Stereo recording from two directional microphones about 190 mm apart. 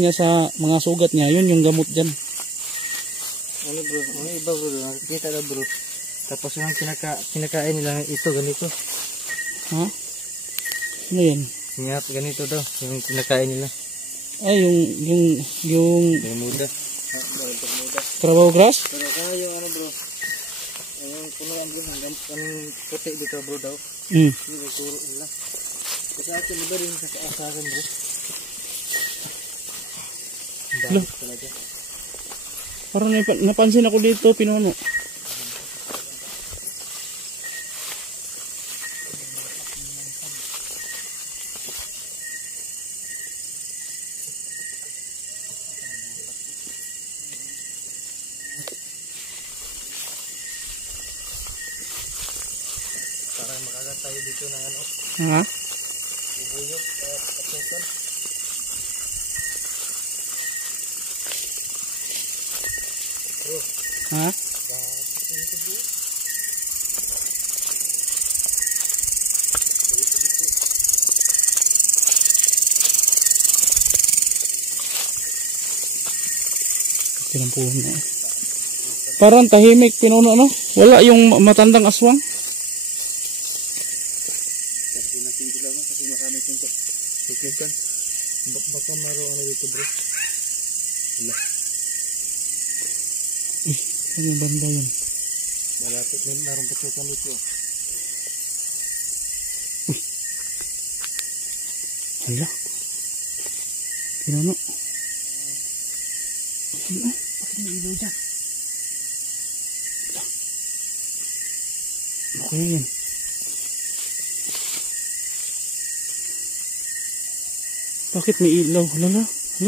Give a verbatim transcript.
niya sa mga sugat niya, yun yung gamot dyan. Ano bro, ano iba bro, nakikita na bro. Tapos yung kinaka, kinakain nila ito, ganito. Ha? Ano yun? Nga, ganito daw, yung kinakain nila. Ay, yung, yung, yung... Yung muda. Trabaho grass? Pero kaya yung ano bro, yung punuan bro, ang puti dito bro daw. Hmm. Yung turo nila. Kasi atin, iba rin sa kaasakan bro. Ang dami talaga. Parang napansin ako dito, pinuno. Para makagat tayo dito ng ano. Ha? Bubuyog at patneton. Bro. Ha? Pinang puno na. Parang tahimik pinuno no? Wala yung matandang aswang. Kasi marami singko. Tukikan. Baka meron ano dito bro. Wala. Eh, ano yung banda yun? Malapit na narang patukan dito. Uh. Hala. Pinano? Hala. Bakit may ilaw dyan? Hala. Ano kaya yan? Bakit may ilaw? Hala, hala.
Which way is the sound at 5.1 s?
10° left (ahead or behind).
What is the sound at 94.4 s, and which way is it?
Speech, 50° right (ahead or behind).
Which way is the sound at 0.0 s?
30° right (ahead or behind).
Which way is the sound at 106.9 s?
10° right (ahead or behind).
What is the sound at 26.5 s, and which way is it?
Cricket, centre (ahead or behind).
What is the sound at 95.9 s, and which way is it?
Speech, 55° left (ahead or behind).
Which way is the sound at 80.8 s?
60° right (ahead or behind).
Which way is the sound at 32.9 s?
60° right (ahead or behind).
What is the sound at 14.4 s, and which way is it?
Speech, 35° right (ahead or behind).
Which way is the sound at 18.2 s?
35° right (ahead or behind).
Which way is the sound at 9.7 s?
25° right (ahead or behind).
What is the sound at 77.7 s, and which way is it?
Speech, 55° right (ahead or behind).